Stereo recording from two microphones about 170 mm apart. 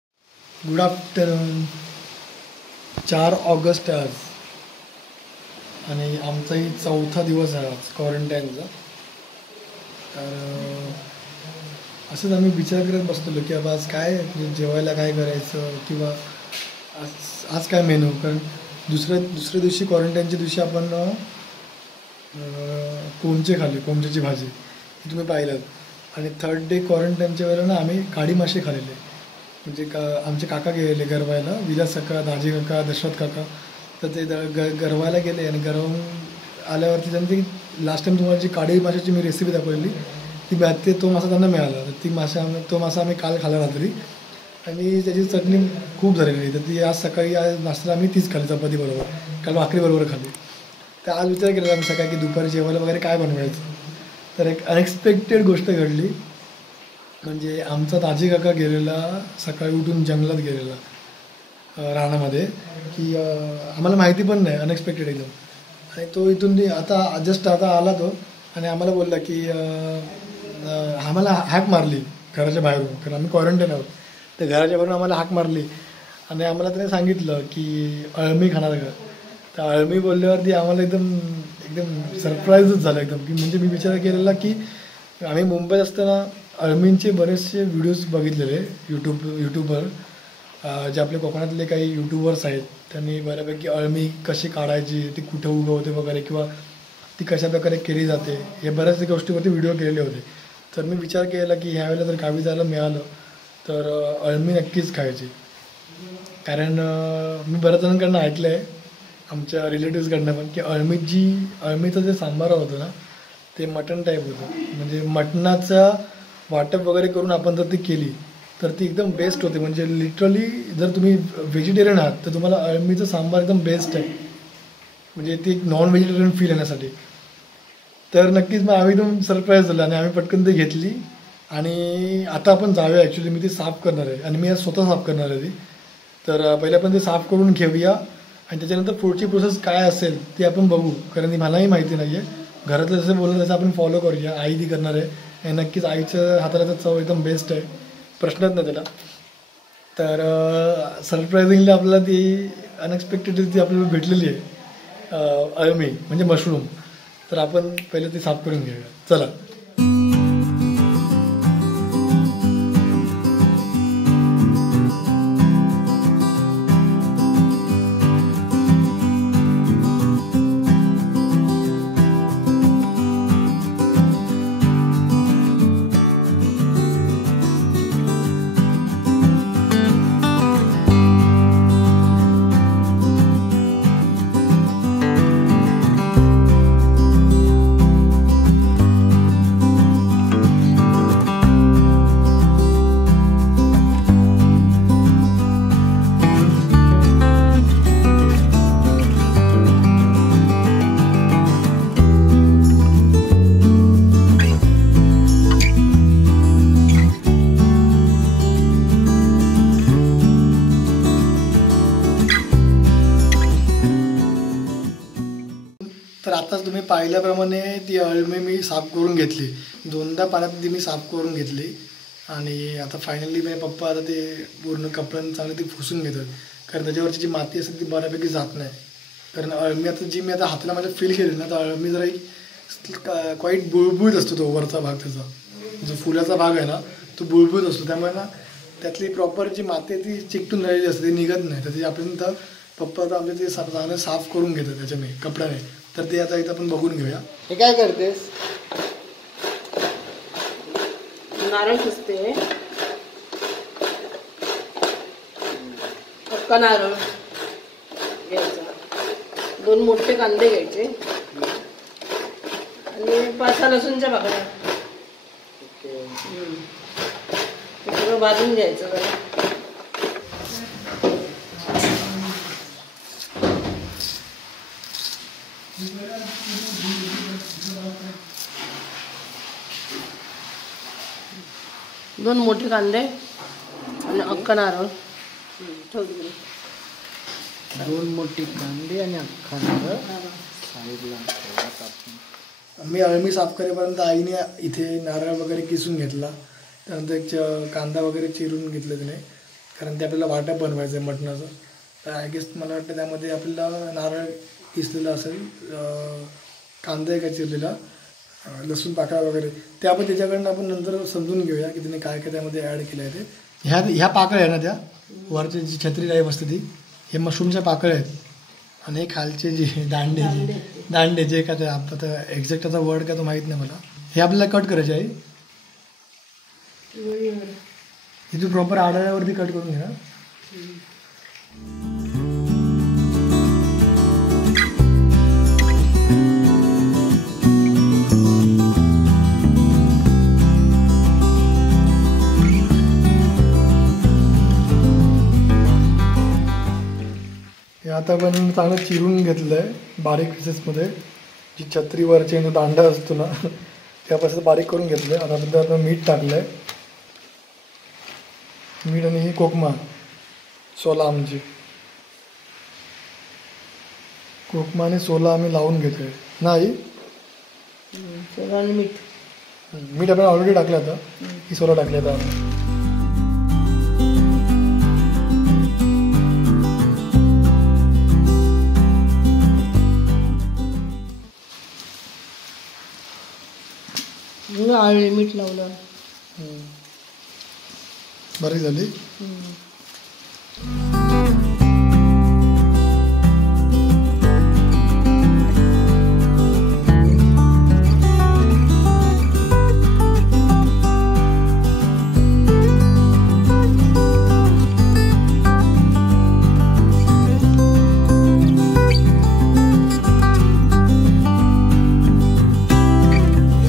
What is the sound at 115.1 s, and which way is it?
Speech, 5° right (ahead or behind).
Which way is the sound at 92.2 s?
5° right (ahead or behind).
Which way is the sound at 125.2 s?
5° right (ahead or behind).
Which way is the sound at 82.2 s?
5° right (ahead or behind).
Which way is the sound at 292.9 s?
5° right (ahead or behind).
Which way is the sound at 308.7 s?
10° right (ahead or behind).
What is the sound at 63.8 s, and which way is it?
Speech, centre (ahead or behind).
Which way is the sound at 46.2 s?
Centre (ahead or behind).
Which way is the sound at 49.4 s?
Centre (ahead or behind).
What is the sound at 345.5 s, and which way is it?
Music, centre (ahead or behind).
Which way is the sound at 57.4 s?
Centre (ahead or behind).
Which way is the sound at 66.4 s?
Centre (ahead or behind).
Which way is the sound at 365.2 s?
5° right (ahead or behind).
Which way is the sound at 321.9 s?
10° left (ahead or behind).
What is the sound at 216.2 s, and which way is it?
Speech, centre (ahead or behind).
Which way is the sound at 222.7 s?
Centre (ahead or behind).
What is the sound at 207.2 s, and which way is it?
Music, centre (ahead or behind).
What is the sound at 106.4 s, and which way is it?
A man's voice, 5° right (ahead or behind).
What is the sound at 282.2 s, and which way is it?
Speech, 10° left (ahead or behind).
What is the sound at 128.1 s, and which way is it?
Speech, 5° right (ahead or behind).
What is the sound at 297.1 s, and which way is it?
Speech, 10° right (ahead or behind).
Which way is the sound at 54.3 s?
Centre (ahead or behind).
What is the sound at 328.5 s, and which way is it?
Speech, 15° right (ahead or behind).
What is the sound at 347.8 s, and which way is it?
Speech, 5° right (ahead or behind).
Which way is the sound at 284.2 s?
Centre (ahead or behind).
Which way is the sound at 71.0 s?
5° right (ahead or behind).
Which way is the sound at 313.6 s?
5° left (ahead or behind).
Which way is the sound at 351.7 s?
5° right (ahead or behind).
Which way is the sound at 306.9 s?
10° right (ahead or behind).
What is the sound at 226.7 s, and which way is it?
Speech, centre (ahead or behind).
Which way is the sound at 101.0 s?
5° right (ahead or behind).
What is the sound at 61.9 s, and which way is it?
Speech, centre (ahead or behind).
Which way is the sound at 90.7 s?
Centre (ahead or behind).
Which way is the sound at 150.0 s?
Centre (ahead or behind).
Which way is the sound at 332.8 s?
Centre (ahead or behind).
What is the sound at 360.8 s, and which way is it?
Speech, 5° right (ahead or behind).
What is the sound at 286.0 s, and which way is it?
Speech, 10° left (ahead or behind).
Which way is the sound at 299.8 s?
10° right (ahead or behind).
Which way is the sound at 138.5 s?
5° right (ahead or behind).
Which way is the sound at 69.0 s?
5° right (ahead or behind).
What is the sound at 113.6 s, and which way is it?
Speech, 5° right (ahead or behind).